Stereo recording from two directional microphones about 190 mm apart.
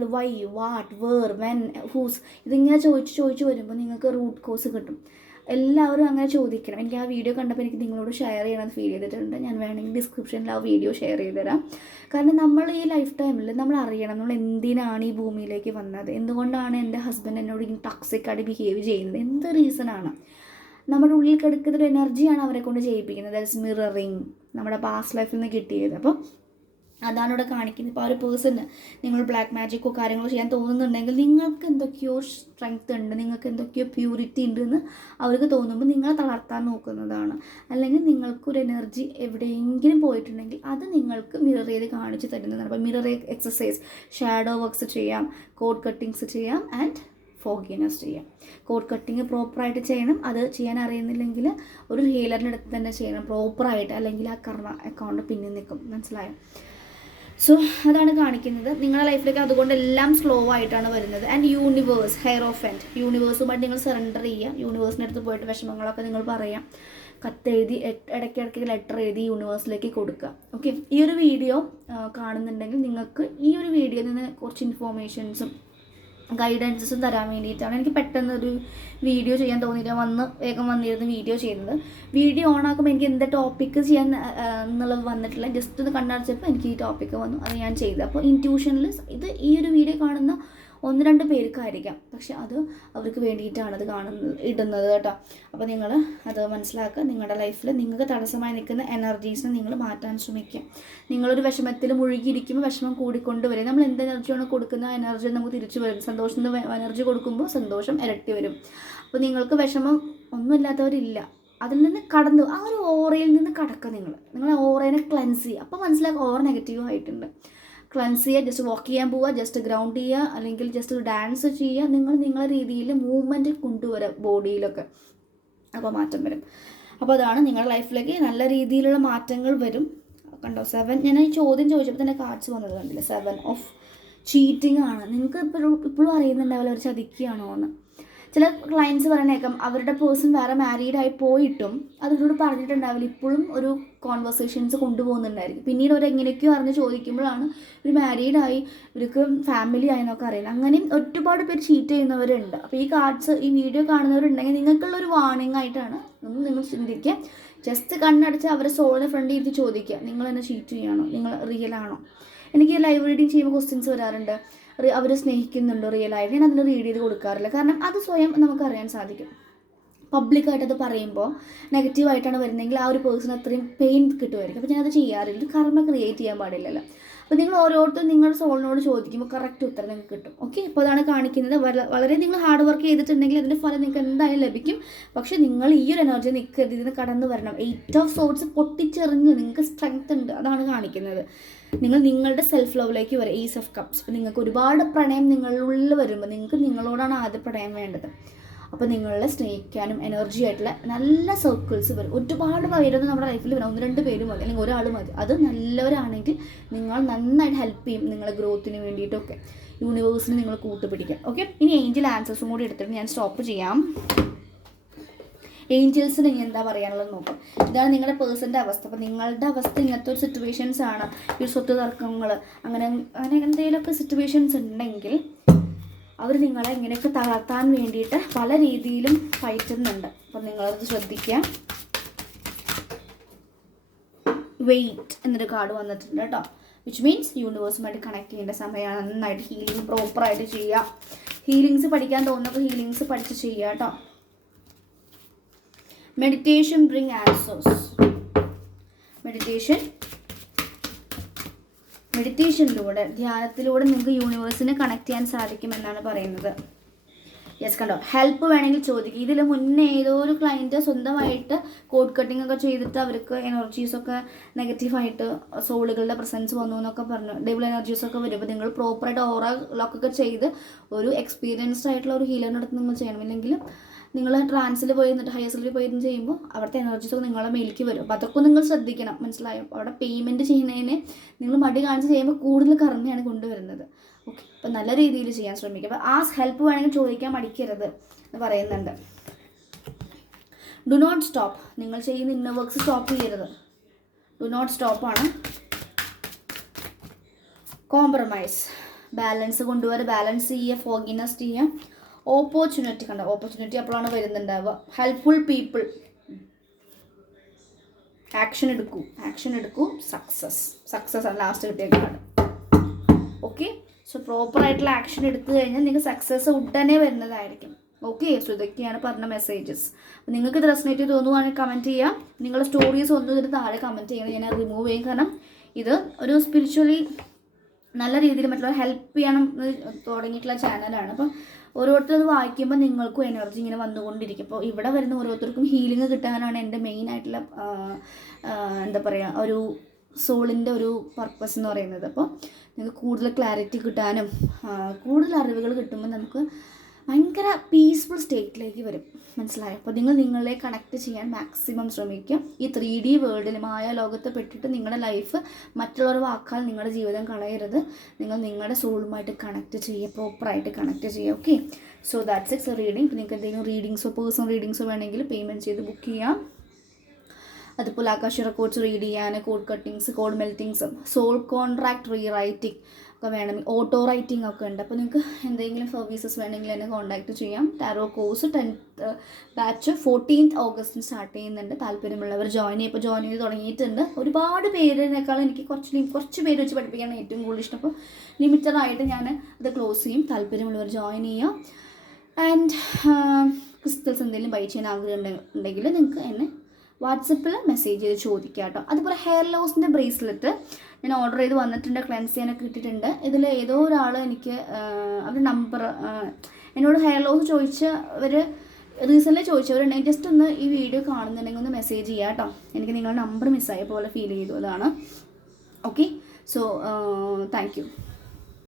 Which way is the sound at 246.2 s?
40° right (ahead or behind).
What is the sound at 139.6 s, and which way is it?
A woman's voice, 10° right (ahead or behind).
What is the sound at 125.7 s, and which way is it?
A woman's voice, 10° right (ahead or behind).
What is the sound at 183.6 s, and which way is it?
A woman's voice, 15° right (ahead or behind).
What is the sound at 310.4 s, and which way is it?
A woman's voice, 20° right (ahead or behind).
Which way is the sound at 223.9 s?
Centre (ahead or behind).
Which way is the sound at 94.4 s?
20° right (ahead or behind).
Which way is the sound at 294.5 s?
15° right (ahead or behind).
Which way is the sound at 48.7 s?
10° right (ahead or behind).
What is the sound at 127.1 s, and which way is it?
A woman's voice, 35° right (ahead or behind).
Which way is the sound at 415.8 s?
10° right (ahead or behind).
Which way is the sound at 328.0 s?
10° right (ahead or behind).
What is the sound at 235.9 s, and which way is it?
A woman's voice, 20° right (ahead or behind).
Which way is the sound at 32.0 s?
15° right (ahead or behind).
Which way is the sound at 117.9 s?
10° right (ahead or behind).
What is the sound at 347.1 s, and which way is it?
A woman's voice, 15° right (ahead or behind).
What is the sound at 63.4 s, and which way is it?
A woman's voice, 40° right (ahead or behind).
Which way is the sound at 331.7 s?
10° right (ahead or behind).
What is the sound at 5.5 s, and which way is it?
A woman's voice, 5° right (ahead or behind).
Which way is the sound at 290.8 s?
25° right (ahead or behind).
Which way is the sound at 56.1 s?
15° right (ahead or behind).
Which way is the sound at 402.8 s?
20° right (ahead or behind).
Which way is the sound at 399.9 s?
10° right (ahead or behind).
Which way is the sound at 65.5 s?
15° right (ahead or behind).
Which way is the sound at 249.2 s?
20° right (ahead or behind).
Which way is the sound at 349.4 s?
20° right (ahead or behind).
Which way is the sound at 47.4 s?
10° right (ahead or behind).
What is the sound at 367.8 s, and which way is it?
A woman's voice, 15° right (ahead or behind).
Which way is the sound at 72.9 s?
10° right (ahead or behind).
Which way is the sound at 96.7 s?
35° right (ahead or behind).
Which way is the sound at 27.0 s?
35° right (ahead or behind).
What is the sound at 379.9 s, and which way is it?
A woman's voice, 25° right (ahead or behind).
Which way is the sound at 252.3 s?
15° right (ahead or behind).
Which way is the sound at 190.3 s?
30° right (ahead or behind).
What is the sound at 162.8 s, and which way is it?
A woman's voice, 15° right (ahead or behind).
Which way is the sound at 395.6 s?
20° right (ahead or behind).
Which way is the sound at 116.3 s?
10° right (ahead or behind).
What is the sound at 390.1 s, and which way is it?
A woman's voice, 25° right (ahead or behind).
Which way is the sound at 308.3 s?
15° right (ahead or behind).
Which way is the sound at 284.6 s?
25° right (ahead or behind).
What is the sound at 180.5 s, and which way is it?
A woman's voice, 25° right (ahead or behind).